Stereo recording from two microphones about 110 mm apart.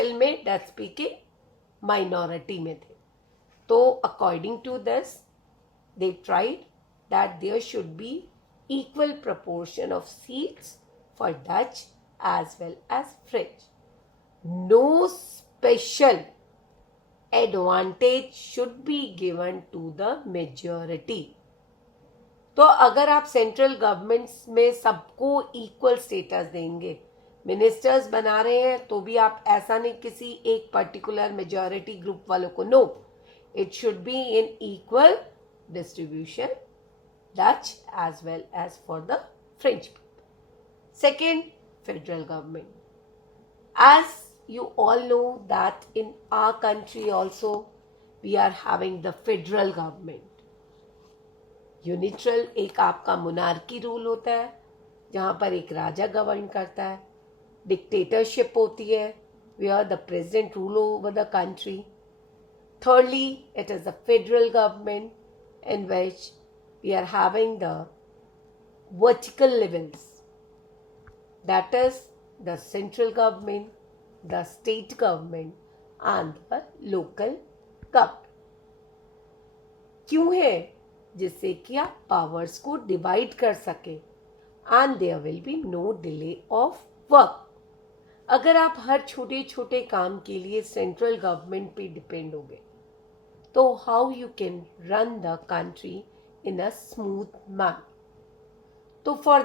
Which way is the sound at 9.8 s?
45° left (ahead or behind).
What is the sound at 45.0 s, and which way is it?
A woman's voice, 40° left (ahead or behind).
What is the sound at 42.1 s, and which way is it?
A woman's voice, 45° left (ahead or behind).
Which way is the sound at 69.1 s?
40° left (ahead or behind).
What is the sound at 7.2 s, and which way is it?
Speech, 40° left (ahead or behind).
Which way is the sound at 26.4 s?
35° left (ahead or behind).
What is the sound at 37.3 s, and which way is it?
Speech, 45° left (ahead or behind).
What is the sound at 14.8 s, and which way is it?
Speech, 35° left (ahead or behind).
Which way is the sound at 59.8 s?
40° left (ahead or behind).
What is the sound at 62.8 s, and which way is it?
A woman's voice, 40° left (ahead or behind).